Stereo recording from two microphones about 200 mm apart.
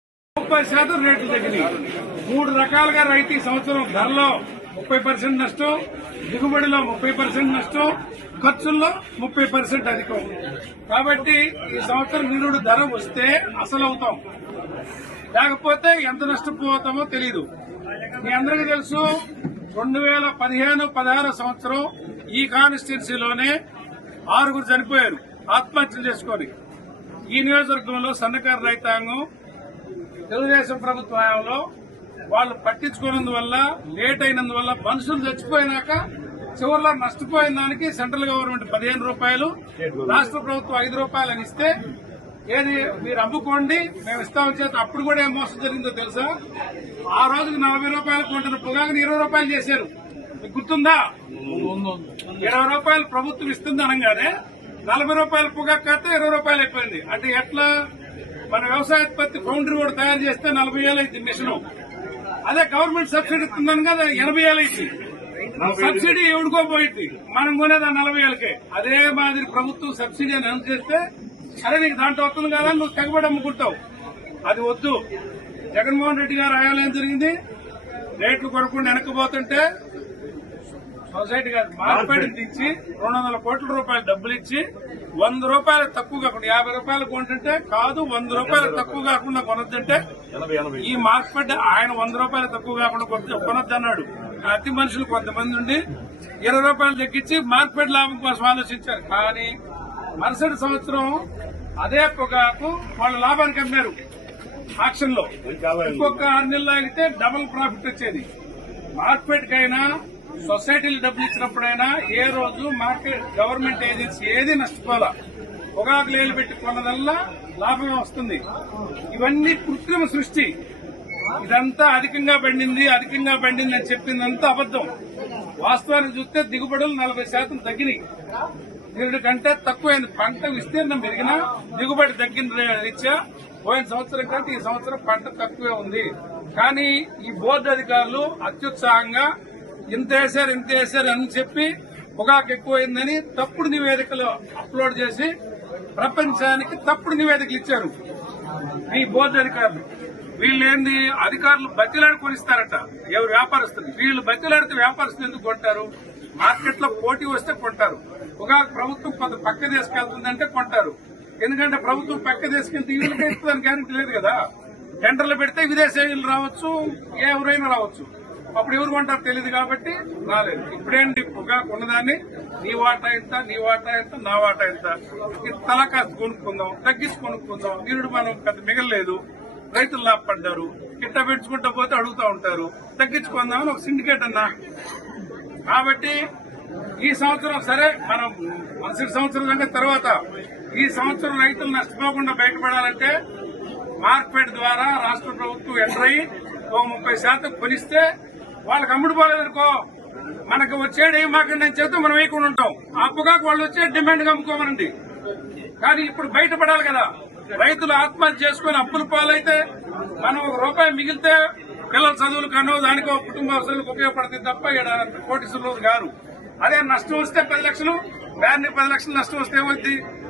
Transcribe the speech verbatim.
ముప్పై శాతం రేట్లు తగ్గినాయి. మూడు రకాలుగా రైతు ఈ సంవత్సరం ధరలో ముప్పై పర్సెంట్ నష్టం, దిగుబడిలో ముప్పై పర్సెంట్ నష్టం, ఖర్చుల్లో ముప్పై పర్సెంట్ అధికం. కాబట్టి ఈ సంవత్సరం నిరుడు ధర వస్తే అసలు అవుతాం, లేకపోతే ఎంత నష్టపోతామో తెలీదు. మీ అందరికీ తెలుసు, రెండు వేల పదిహేను పదహారు సంవత్సరం ఈ కాన్స్టిట్యున్సీలోనే ఆరుగురు చనిపోయారు ఆత్మహత్యలు చేసుకొని. ఈ నియోజకవర్గంలో సన్నకారు రైతాంగం తెలుగుదేశం ప్రభుత్వ హయాంలో వాళ్ళు పట్టించుకున్నందువల్ల, లేట్ అయినందువల్ల మనుషులు చచ్చిపోయినాక చివరిలో నష్టపోయిన దానికి సెంట్రల్ గవర్నమెంట్ పదిహేను రూపాయలు, రాష్ట్ర ప్రభుత్వం ఐదు రూపాయలు అని ఇస్తే, ఏది మీరు అమ్ముకోండి మేము ఇస్తామని చేత అప్పుడు కూడా ఏం మోసం జరిగిందో తెలుసా? ఆ రోజుకి నలభై రూపాయలు కొంటున్న పొగాకుని ఇరవై రూపాయలు చేశారు. మీకు గుర్తుందా? ఇరవై రూపాయలు ప్రభుత్వం ఇస్తుంది అనగానే నలభై రూపాయల పొగాకు కాస్తే ఇరవై రూపాయలు అయిపోయింది. అంటే ఎట్లా? మన వ్యవసాయోత్పత్తి ఫౌండరీ కూడా తయారు చేస్తే నలభై ఏళ్ళు అయింది మిషన్. అదే గవర్నమెంట్ సబ్సిడీ ఇస్తుందని కదా ఎనభై ఏళ్ళు అయింది. సబ్సిడీ ఎవడుకోపోయింది, మనం కొనేది ఆ నలభై ఏళ్ళకే. అదే మాదిరి ప్రభుత్వం సబ్సిడీ అని అనౌన్స్ చేస్తే సరే నీకు దాంట్లో వస్తుంది కదా నువ్వు తెగబడి అమ్ముకుంటావు. అది వద్దు. జగన్మోహన్ రెడ్డి గారు హయాంలో ఏం జరిగింది? రేట్లు కొనకుండా వెనక్కిపోతుంటే సొసైటీ గారు మార్కెట్ ఇచ్చి రెండు వందల కోట్ల రూపాయలు డబ్బులు ఇచ్చి వంద రూపాయలు తక్కువ కాకుండా యాభై రూపాయలు కొంటుంటే కాదు వంద రూపాయలు తక్కువ కాకుండా కొనొద్దంటే ఈ మార్కెట్ ఆయన వంద రూపాయలు తక్కువ కాకుండా కొనొద్దన్నాడు. అతి మనుషులు కొంతమంది ఉండి ఇరవై రూపాయలు తగ్గించి మార్కెట్ లాభం కోసం ఆలోచించారు. కానీ మరుసటి సంవత్సరం అదే పొగాకు వాళ్ళు లాభానికి అమ్మారు ఆక్షన్ లో. ఇంకొక ఆరు నెలలు ఆగితే డబుల్ ప్రాఫిట్ వచ్చేది. మార్కెట్ కైనా సొసైటీలు డబ్బులు ఇచ్చినప్పుడైనా ఏ రోజు మార్కెట్ గవర్నమెంట్ ఏజెన్సీ ఏది నష్టపోలా. పొగాకు లేలు పెట్టి కొన్నదల్లా లాభమే వస్తుంది. ఇవన్నీ కృత్రిమ సృష్టి. ఇదంతా అధికంగా పండింది అధికంగా పండింది అని చెప్పిందంతా అబద్దం. వాస్తవానికి చూస్తే దిగుబడులు నలభై శాతం తగ్గినాయి. నిరుడు కంటే తక్కువైంది. పంట విస్తీర్ణం పెరిగినా దిగుబడి తగ్గిన రీత్యా పోయిన సంవత్సరం కంటే ఈ సంవత్సరం పంట తక్కువే ఉంది. కానీ ఈ బోర్డు అధికారులు అత్యుత్సాహంగా ఇంత వేశారు ఇంత వేశారు అని చెప్పి పొగాకు ఎక్కువైందని తప్పుడు నివేదికలు అప్లోడ్ చేసి ప్రపంచానికి తప్పుడు నివేదికలు ఇచ్చారు ఈ బోర్డు అధికారులు. వీళ్ళేంది అధికారులు బతిలాడి కొనిస్తారట ఎవరు వ్యాపారస్తులు. వీళ్ళు బతిలాడితే వ్యాపారస్తులు ఎందుకు కొంటారు? మార్కెట్ లో పోటీ వస్తే కొంటారు. పొగాకు ప్రభుత్వం కొంత పక్క తీసుకెళ్తుందంటే కొంటారు. ఎందుకంటే ప్రభుత్వం పక్క తీసుకెళ్తే వీళ్ళకి ఇస్తుందని గ్యారెంటీ లేదు కదా. టెండర్లు పెడితే విదేశీయులు రావచ్చు, ఎవరైనా రావచ్చు. అప్పుడు ఎవరు కొంటారు తెలియదు కాబట్టి రాలేదు. ఇప్పుడేంటి పొగాకు ఉన్నదాన్ని నీ వాటా ఎంత నీ వాటా ఎంత నా వాటా ఎంత తలకా కొనుక్కుందాం, తగ్గించి కొనుక్కుందాం. నిరుడు మనం పెద్ద మిగలలేదు, రైతులు లాభపడ్డారు. కిట్ట పెంచుకుంటూ పోతే అడుగుతూ ఉంటారు, తగ్గించుకుందామని ఒక సిండికేట్ అన్నా. కాబట్టి ఈ సంవత్సరం సరే మనం మరుసటి సంవత్సరం కంటే తర్వాత ఈ సంవత్సరం రైతులు నష్టపోకుండా బయటపడాలంటే మార్కెట్ ద్వారా రాష్ట్ర ప్రభుత్వం ఎంటర్ అయ్యి ఒక ముప్పై శాతం కొనిస్తే వాళ్ళకి అమ్ముడుపోలేదనుకో మనకు వచ్చేది ఏం మాకండి అని చెబితే మనం వేయకుండా ఉంటాం. ఆ పొగాకు వాళ్ళు వచ్చే డిమాండ్ గా అమ్ముకోమనండి. కానీ ఇప్పుడు బయటపడాలి కదా. రైతులు ఆత్మహత్య చేసుకుని అప్పుల పాలైతే మనం ఒక రూపాయి మిగిలితే పిల్లల చదువులు కనో దానికో కుటుంబ అవసరాలకు ఉపయోగపడుతుంది తప్ప ఇక్కడ కోటీశ్వరులు గారు. అదే నష్టం వస్తే పది లక్షలు, బ్యాన్ని పది లక్షలు నష్టం వస్తే ఏమవుతుంది?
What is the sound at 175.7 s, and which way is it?
A man's voice, centre (ahead or behind).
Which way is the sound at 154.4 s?
5° right (ahead or behind).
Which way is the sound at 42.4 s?
Centre (ahead or behind).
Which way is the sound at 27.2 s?
Centre (ahead or behind).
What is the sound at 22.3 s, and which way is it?
A man's voice, centre (ahead or behind).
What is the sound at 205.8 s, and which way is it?
A man's voice, centre (ahead or behind).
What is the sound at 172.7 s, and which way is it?
A man's voice, 5° right (ahead or behind).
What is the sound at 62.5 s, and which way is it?
A man's voice, 10° left (ahead or behind).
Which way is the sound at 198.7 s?
10° right (ahead or behind).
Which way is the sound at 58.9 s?
5° left (ahead or behind).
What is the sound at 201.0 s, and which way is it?
A man's voice, centre (ahead or behind).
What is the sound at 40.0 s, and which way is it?
A man's voice, centre (ahead or behind).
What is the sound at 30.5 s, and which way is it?
A man's voice, centre (ahead or behind).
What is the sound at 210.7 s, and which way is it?
A man's voice, centre (ahead or behind).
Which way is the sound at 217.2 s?
Centre (ahead or behind).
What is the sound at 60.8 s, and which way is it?
A man's voice, 10° left (ahead or behind).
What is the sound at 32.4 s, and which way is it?
A man's voice, centre (ahead or behind).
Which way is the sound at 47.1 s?
Centre (ahead or behind).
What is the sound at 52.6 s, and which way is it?
A man's voice, 5° left (ahead or behind).